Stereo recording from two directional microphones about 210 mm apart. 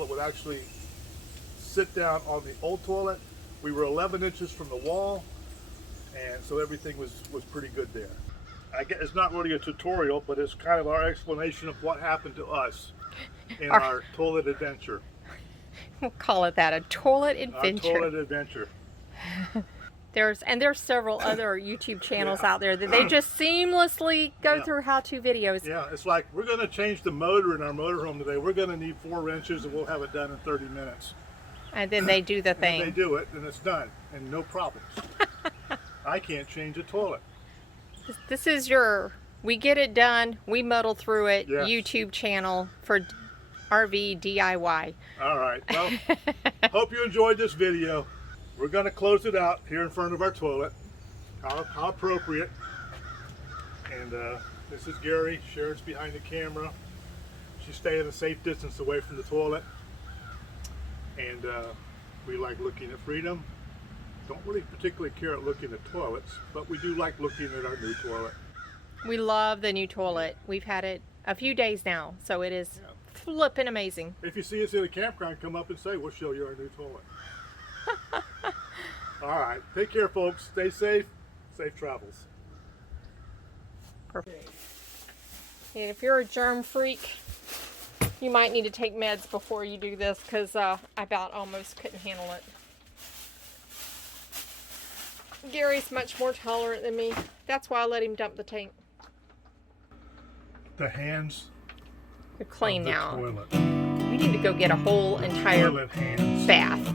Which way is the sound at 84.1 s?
10° left (ahead or behind).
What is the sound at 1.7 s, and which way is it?
Speech, 20° right (ahead or behind).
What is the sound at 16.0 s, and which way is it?
Speech, centre (ahead or behind).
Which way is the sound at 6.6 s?
20° right (ahead or behind).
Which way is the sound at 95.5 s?
Centre (ahead or behind).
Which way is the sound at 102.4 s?
Centre (ahead or behind).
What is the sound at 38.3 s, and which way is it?
Speech, centre (ahead or behind).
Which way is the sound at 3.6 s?
20° right (ahead or behind).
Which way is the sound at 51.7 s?
5° right (ahead or behind).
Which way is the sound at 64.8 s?
5° right (ahead or behind).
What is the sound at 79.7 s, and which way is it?
Speech, 10° right (ahead or behind).